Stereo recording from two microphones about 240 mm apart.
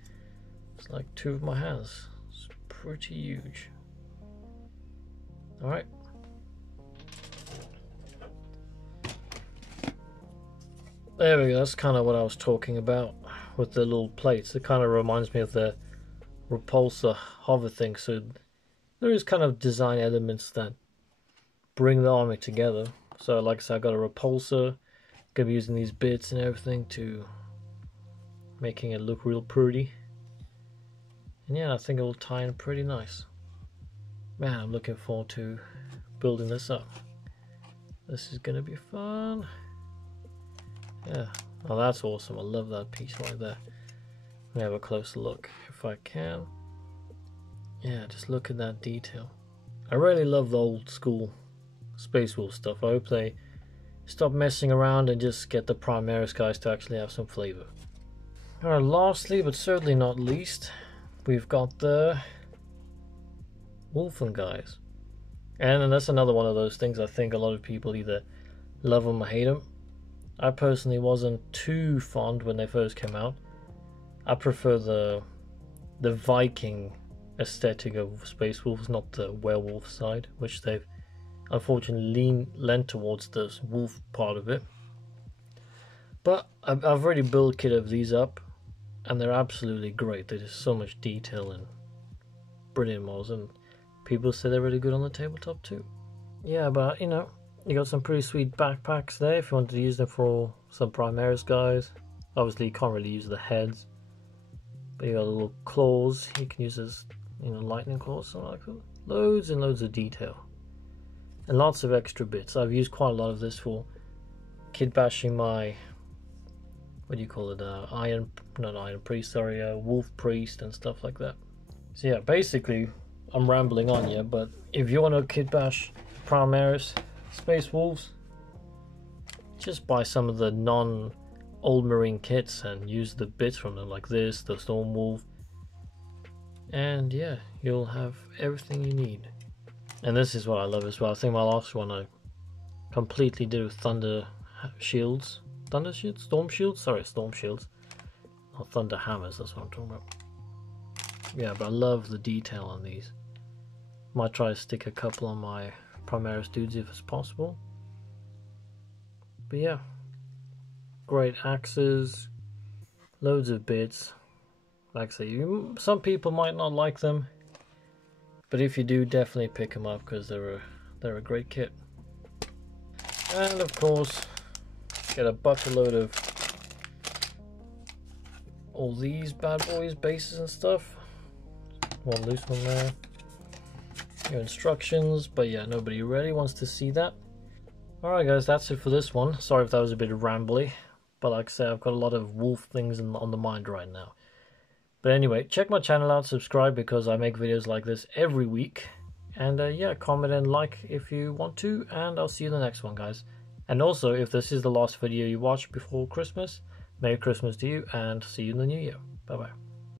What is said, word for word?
It's like two of my hands. It's pretty huge. All right. There we go. That's kind of what I was talking about with the little plates. It kind of reminds me of the repulsor hover thing. So there is kind of design elements that bring the army together. So like I said, I got a repulsor. Gonna be using these bits and everything to making it look real pretty. And yeah, I think it'll tie in pretty nice. Man, I'm looking forward to building this up. This is gonna be fun. Yeah, oh that's awesome. I love that piece right there. Let me have a closer look if I can. Yeah, just look at that detail. I really love the old school Space Wolf stuff. I hope they stop messing around and just get the Primaris guys to actually have some flavor. Alright, lastly but certainly not least, we've got the Wolfen guys. And that's another one of those things I think a lot of people either love them or hate them. I personally wasn't too fond when they first came out. I prefer the the Viking aesthetic of Space Wolves, not the werewolf side, which they've unfortunately lean, lent towards the wolf part of it. But I've, I've already built kit of these up, and they're absolutely great. There's just so much detail and brilliant models, and people say they're really good on the tabletop too. Yeah, but you know, you got some pretty sweet backpacks there if you wanted to use them for some Primaris guys. Obviously you can't really use the heads, but you got little claws you can use as, you know, lightning claws, something like that. Loads and loads of detail and lots of extra bits. I've used quite a lot of this for kit bashing my, what do you call it, uh, iron, not iron priest, sorry, uh, wolf priest and stuff like that. So yeah, basically I'm rambling on here, but if you want to kit bash Primaris Space Wolves, just buy some of the non old marine kits and use the bits from them, like this, the Storm Wolf, and yeah, you'll have everything you need. And this is what I love as well. I think my last one I completely did with Thunder Shields, Thunder Shields, Storm Shields, sorry, Storm Shields, not Thunder Hammers, that's what I'm talking about. Yeah, but I love the detail on these. Might try to stick a couple on my Primaris dudes if it's possible. But yeah, great axes, loads of bits. Like I say, you, some people might not like them, but if you do, definitely pick them up because they're a, they're a great kit. And of course, get a bucket load of all these bad boys, bases and stuff. One loose one there. Your instructions, but yeah, nobody really wants to see that. Alright guys, that's it for this one. Sorry if that was a bit rambly, but like I said, I've got a lot of wolf things in, on the mind right now. But anyway, check my channel out, subscribe because I make videos like this every week. And uh, yeah, comment and like if you want to, and I'll see you in the next one, guys. And also, if this is the last video you watch before Christmas, Merry Christmas to you, and see you in the new year. Bye bye.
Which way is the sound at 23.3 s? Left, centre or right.
Centre.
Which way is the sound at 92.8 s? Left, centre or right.
Centre.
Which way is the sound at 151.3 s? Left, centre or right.
Centre.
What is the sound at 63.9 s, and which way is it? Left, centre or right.
Speech, centre.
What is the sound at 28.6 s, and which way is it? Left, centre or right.
Speech, centre.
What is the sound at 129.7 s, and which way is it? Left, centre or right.
Speech, centre.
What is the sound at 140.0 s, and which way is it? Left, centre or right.
Speech, centre.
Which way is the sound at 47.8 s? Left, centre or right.
Centre.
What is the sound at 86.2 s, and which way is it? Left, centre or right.
Speech, centre.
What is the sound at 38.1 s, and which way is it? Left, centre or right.
Speech, centre.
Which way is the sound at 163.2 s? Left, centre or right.
Centre.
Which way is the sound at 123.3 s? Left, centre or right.
Left.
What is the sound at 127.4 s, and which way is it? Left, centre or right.
Speech, centre.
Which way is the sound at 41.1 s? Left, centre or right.
Centre.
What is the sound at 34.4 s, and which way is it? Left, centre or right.
Speech, centre.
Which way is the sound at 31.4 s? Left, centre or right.
Centre.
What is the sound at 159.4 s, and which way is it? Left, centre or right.
Speech, centre.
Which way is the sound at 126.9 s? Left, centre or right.
Centre.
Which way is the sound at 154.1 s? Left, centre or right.
Centre.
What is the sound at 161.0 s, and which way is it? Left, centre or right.
Speech, centre.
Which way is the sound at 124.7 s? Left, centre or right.
Centre.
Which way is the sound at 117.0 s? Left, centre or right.
Centre.